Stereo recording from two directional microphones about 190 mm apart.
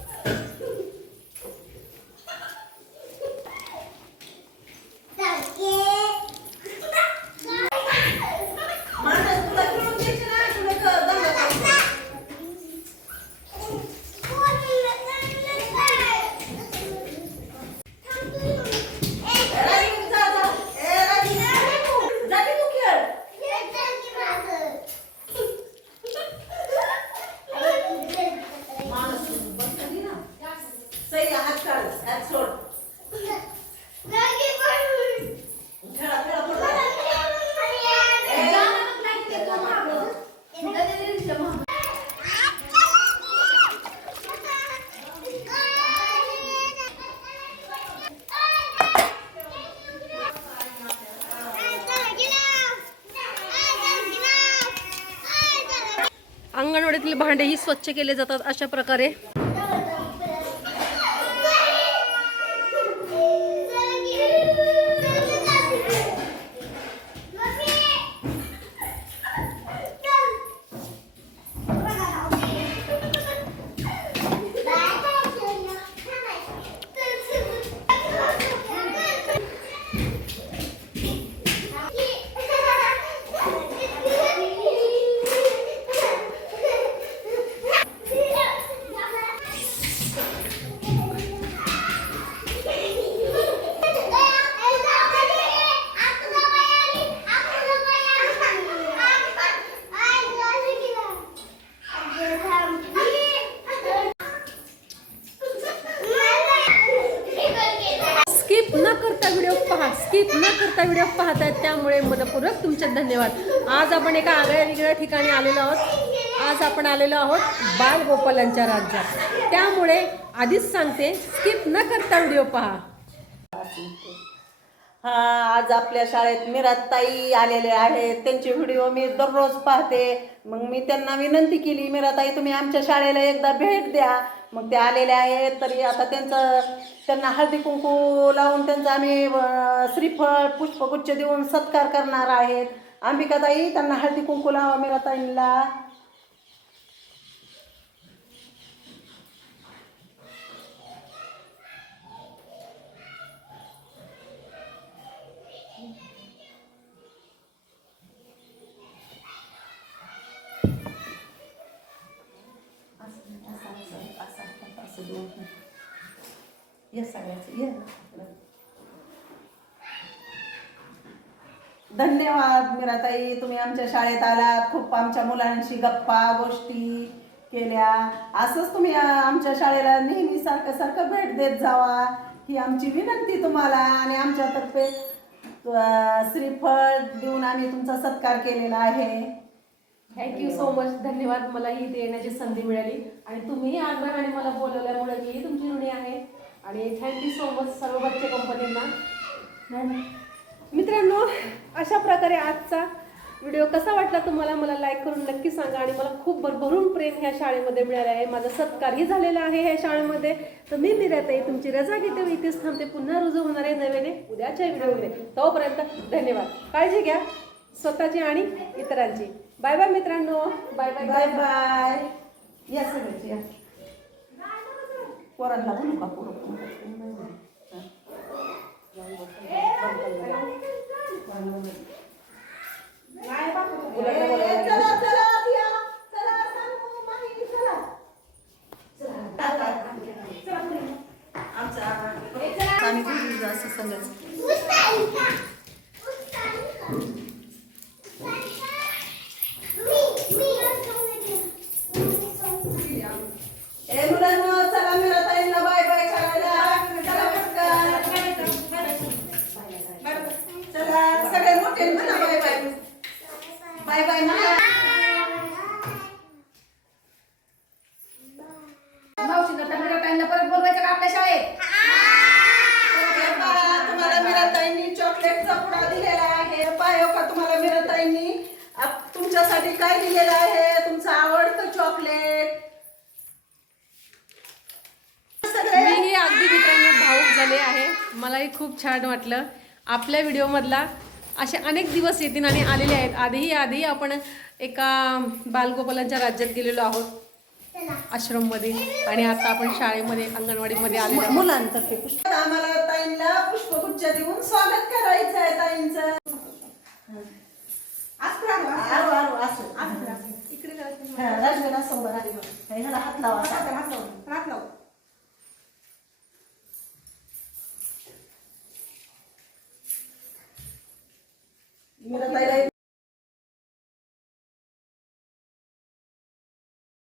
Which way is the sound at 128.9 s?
Centre (ahead or behind).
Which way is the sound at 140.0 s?
Centre (ahead or behind).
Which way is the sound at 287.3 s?
Centre (ahead or behind).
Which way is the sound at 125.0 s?
5° right (ahead or behind).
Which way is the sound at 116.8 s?
10° right (ahead or behind).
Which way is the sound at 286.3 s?
50° right (ahead or behind).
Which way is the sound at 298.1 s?
Centre (ahead or behind).